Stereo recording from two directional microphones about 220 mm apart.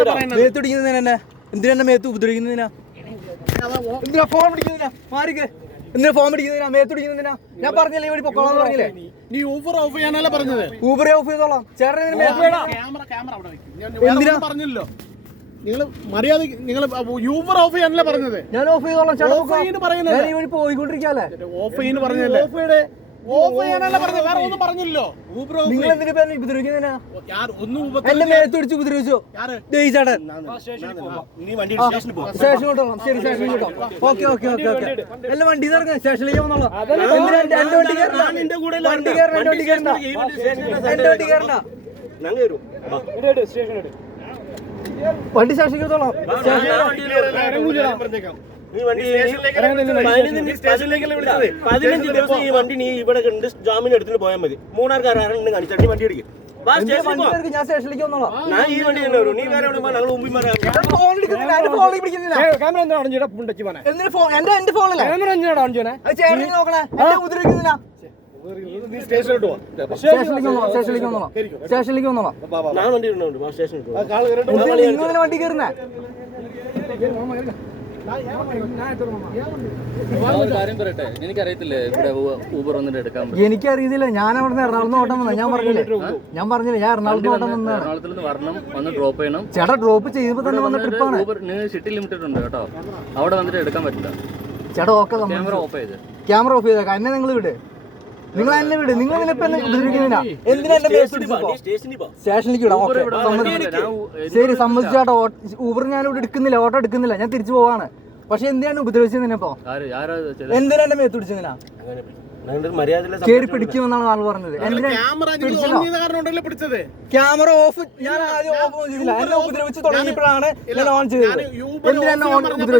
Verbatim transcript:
മേത്തുടിക്കുന്നതിന് തന്നെ എന്തിനാ മേത്ത് ഉപദ്രവിക്കുന്നതിനാ? എന്തിനാ ഫോൺ പിടിക്കുന്നതിനാ? മാറിക്ക്. എന്തിനാ ഫോൺ പിടിക്കുന്നതിനാ? മേത്തുടിക്കുന്നതിനാ? ഞാൻ പറഞ്ഞില്ലേ ഇവിടെ പൊക്കോളാന്ന് പറഞ്ഞില്ലേ? നീ ഊബർ ഓഫ് ചെയ്യാനല്ലേ പറഞ്ഞത്? ഊബർ ഓഫ് ചെയ്തോളാം. ചേട്ടൻ എന്തിനാ പറഞ്ഞല്ലോ? നിങ്ങൾ മര്യാദ നിങ്ങൾ യൂബർ ഓഫ് ചെയ്യാനല്ലേ പറഞ്ഞത്? ഞാൻ ഓഫ് ചെയ്തോളാം. പോയിക്കൊണ്ടിരിക്കല്ലേ? ഓഫ് ചെയ്യുന്നു പറഞ്ഞല്ലേ? ഓഫ് ചെയ്യാനല്ലേ പറഞ്ഞത്? വേറെ ഒന്നും പറഞ്ഞില്ലോ. നിങ്ങൾ എന്തിനാ പേര് ഉപദ്രവിക്കുന്നതിനാ? എന്റെ മേത്ത് പിടിച്ച് ഉപദ്രവിച്ചോ? ചേട്ടൻ സ്റ്റേഷനിലോട്ടോ? ശരി, സ്റ്റേഷനിലോട്ടോ. ഓക്കെ ഓക്കെ ഓക്കെ ഓക്കെ എല്ലാം വണ്ടി ഇറങ്ങാം. സ്റ്റേഷനിലേക്ക് വന്നോളാം. എന്റെ വണ്ടി കയറണ്ട. വണ്ടി കയറണ്ട. എന്റെ വണ്ടി കയറണ്ട. എന്റെ വണ്ടി കയറണ്ട. വണ്ടി സ്റ്റേഷനിലേക്ക് എടുത്തോളാം. പതിനഞ്ച് ദിവസം ഈ വണ്ടി നീ ഇവിടെ കണ്ട് ജാമ്യം എടുത്തിട്ട് പോയാൽ മതി. മൂന്നാർക്കാരും കാണിച്ചാൽ വണ്ടി എടുക്കും. ഞാൻ സ്റ്റേഷനിലേക്ക് വന്നോളാം. ഞാൻ ഈ വണ്ടി തന്നെ വരും. നീ വേറെ എന്റെ ഫോണിലല്ലേ ഉപദ്രവിക്കുന്നില്ല. സ്റ്റേഷനിലേക്ക് വന്നോളാം. നിങ്ങൾ വണ്ടി കയറുന്നേ? കാര്യം പറയട്ടെ, എനിക്കറിയത്തില്ലേ ഇവിടെ ഊബർ വന്നിട്ട് എടുക്കാൻ? എനിക്കറിയത്തില്ല. ഞാൻ അവിടെ നിന്ന് എറണാകുളത്ത് ഓട്ടം വന്ന. ഞാൻ പറഞ്ഞില്ലേ ഞാൻ പറഞ്ഞില്ലേ ഞാൻ എറണാകുളത്ത് ഓട്ടം വന്ന. എറണാകുളത്തിൽ നിന്ന് വരണം, വന്ന് ഡ്രോപ്പ് ചെയ്യണം. ചേട്ടാ ഡ്രോപ്പ് ചെയ്യുമ്പോൾ തന്നെ വന്ന ട്രിപ്പാണ്. നിങ്ങൾ സിറ്റി ലിമിറ്റഡ് ഉണ്ട് കേട്ടോ, അവിടെ വന്നിട്ട് എടുക്കാൻ പറ്റില്ല. ചേട്ടാ ഓക്കെ, ക്യാമറ ഓഫ് ചെയ്ത് ക്യാമറ ഓഫ് ചെയ്തേക്കാം. എന്നെ നിങ്ങൾ വിട്. നിങ്ങൾ എന്നെ വിട്. നിങ്ങൾ ഇതിനിപ്പോ എന്നെ ഉപദ്രവിക്കുന്നില്ല. എന്തിനാ എന്റെ സ്റ്റേഷനിലേക്ക് വിടാം? ശരി, സമ്മതിച്ചാട്ടോ. ഊബർ ഞാൻ ഇവിടെ എടുക്കുന്നില്ല, ഓട്ടോ എടുക്കുന്നില്ല. ഞാൻ തിരിച്ചു പോവാണ്. പക്ഷെ എന്തിനാണ് ഉപദ്രവിച്ചതിനിപ്പോ? എന്തിനാ എന്റെ മേത്ത് പിടിച്ചതിനാ? കേറി പിടിക്കുമെന്നാണ് ആൾ പറഞ്ഞത്. ക്യാമറ ഓഫ് ഞാൻ ആദ്യം ഓഫ് ചെയ്തില്ല. എന്നെ ഉപദ്രവിച്ച് തുടങ്ങിയപ്പോഴാണ് ഞാൻ ഓൺ ചെയ്തത്. എന്തിനാ എന്നെ ഉപദ്രവിച്ചത്?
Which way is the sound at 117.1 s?
45° left (ahead or behind).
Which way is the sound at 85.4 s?
Centre (ahead or behind).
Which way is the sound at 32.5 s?
45° left (ahead or behind).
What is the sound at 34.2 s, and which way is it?
Speech, 80° left.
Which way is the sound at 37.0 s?
50° left (ahead or behind).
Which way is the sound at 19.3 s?
10° right (ahead or behind).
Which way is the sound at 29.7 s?
70° left (ahead or behind).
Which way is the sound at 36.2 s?
70° left (ahead or behind).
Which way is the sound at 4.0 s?
25° left (ahead or behind).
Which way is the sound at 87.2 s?
10° right (ahead or behind).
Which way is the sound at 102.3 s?
25° left (ahead or behind).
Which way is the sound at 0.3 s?
45° left (ahead or behind).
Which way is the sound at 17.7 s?
5° right (ahead or behind).